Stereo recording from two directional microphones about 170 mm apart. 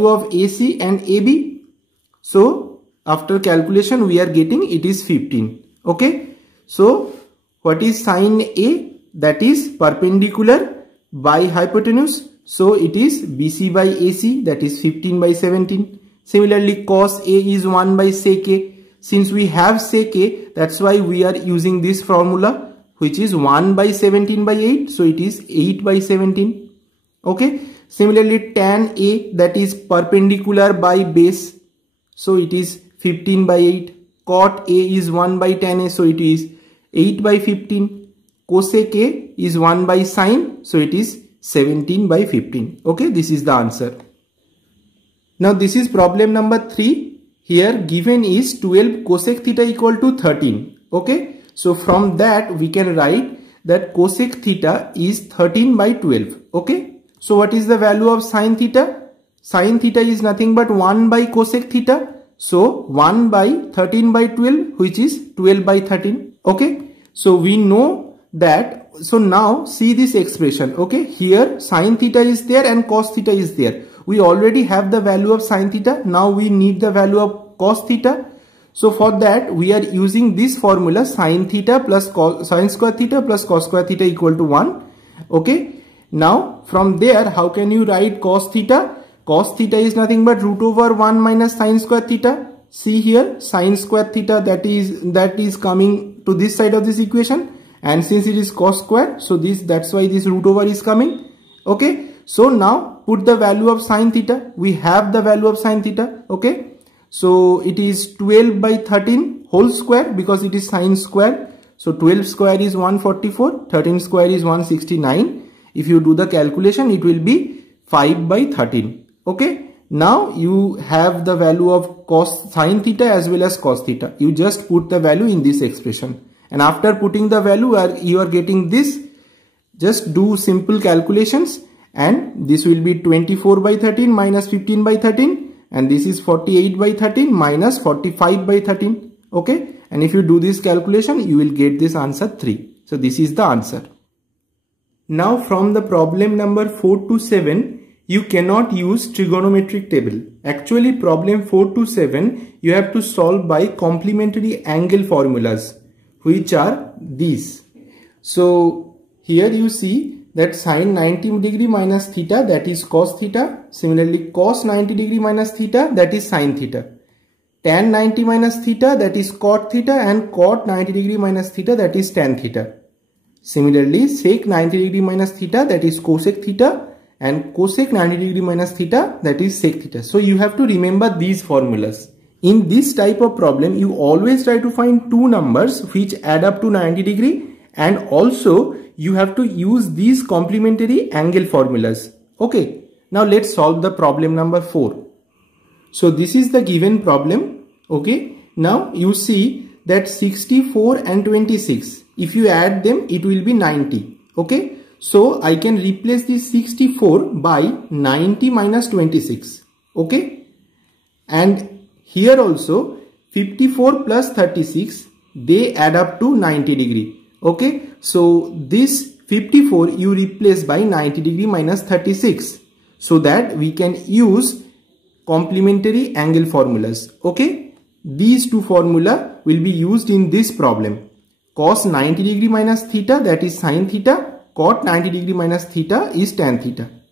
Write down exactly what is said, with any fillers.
of A C and A B. So after calculation we are getting it is fifteen. Okay. So what is sine A? That is perpendicular by hypotenuse. So it is B C by A C, that is fifteen by seventeen. Similarly cos A is one by sec A. Since we have sec A, that's why we are using this formula, which is one by seventeen by eight. So it is eight by seventeen. Okay. Similarly tan A, that is perpendicular by base. So it is fifteen by eight. Cot A is one by tan A. So it is eight by fifteen. Cosec A is one by sine. So it is seventeen by fifteen. Okay. This is the answer. Now this is problem number three. Here given is twelve cosec theta equal to thirteen. Okay. So from that we can write that cosec theta is thirteen by twelve. Okay. So what is the value of sine theta? Sine theta is nothing but one by cosec theta. So one by thirteen by twelve, which is twelve by thirteen. Okay. So we know that. So now see this expression. Okay. Here sine theta is there and cos theta is there. We already have the value of sine theta. Now we need the value of cos theta. So for that we are using this formula, sine theta plus cos, sine square theta plus cos square theta equal to one. Okay. Now from there, how can you write cos theta? Cos theta is nothing but root over one minus sine square theta. See here, sine square theta, that is that is coming to this side of this equation, and since it is cos square, so this that's why this root over is coming. Okay. So now put the value of sine theta. We have the value of sine theta. Okay. So it is twelve by thirteen whole square because it is sine square. So twelve square is one forty-four, thirteen square is one sixty-nine. If you do the calculation, it will be five by thirteen. Okay. Now you have the value of cos sine theta as well as cos theta. You just put the value in this expression. And after putting the value, you are getting this. Just do simple calculations. And this will be twenty-four by thirteen minus fifteen by thirteen. And this is forty-eight by thirteen minus forty-five by thirteen. Okay. And if you do this calculation, you will get this answer three. So this is the answer. Now from the problem number four to seven, you cannot use trigonometric table. Actually problem four to seven, you have to solve by complementary angle formulas, which are these. So here you see that sine ninety degree minus theta, that is cos theta. Similarly cos ninety degree minus theta, that is sine theta. Tan ninety minus theta, that is cot theta, and cot ninety degree minus theta, that is tan theta. Similarly, sec ninety degree minus theta, that is cosec theta, and cosec ninety degree minus theta, that is sec theta. So you have to remember these formulas. In this type of problem, you always try to find two numbers which add up to ninety degree, and also you have to use these complementary angle formulas. Okay. Now let's solve the problem number four. So this is the given problem. Okay. Now you see that sixty-four and twenty-six. If you add them, it will be ninety. Okay. So I can replace this sixty-four by ninety minus twenty-six. Okay. And here also fifty-four plus thirty-six, they add up to ninety degree. Okay. So this fifty-four you replace by ninety degree minus thirty-six, so that we can use complementary angle formulas. Okay. These two formula will be used in this problem. Cos ninety degree minus theta, that is sine theta. Cot ninety degree minus theta is tan theta.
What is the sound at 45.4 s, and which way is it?
Speech, 20° left (ahead or behind).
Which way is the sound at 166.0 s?
20° left (ahead or behind).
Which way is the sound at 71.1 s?
20° left (ahead or behind).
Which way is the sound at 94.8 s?
20° left (ahead or behind).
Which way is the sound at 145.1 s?
15° left (ahead or behind).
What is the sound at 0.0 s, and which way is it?
Speech, 25° left (ahead or behind).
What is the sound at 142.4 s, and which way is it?
Speech, 15° left (ahead or behind).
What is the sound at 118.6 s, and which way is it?
Speech, 15° left (ahead or behind).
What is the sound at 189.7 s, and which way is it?
Speech, 10° left (ahead or behind).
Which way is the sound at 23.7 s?
20° left (ahead or behind).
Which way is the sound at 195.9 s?
25° left (ahead or behind).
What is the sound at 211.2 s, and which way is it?
Speech, 25° left (ahead or behind).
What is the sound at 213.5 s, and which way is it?
Speech, 25° left (ahead or behind).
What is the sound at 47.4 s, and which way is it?
Speech, 25° left (ahead or behind).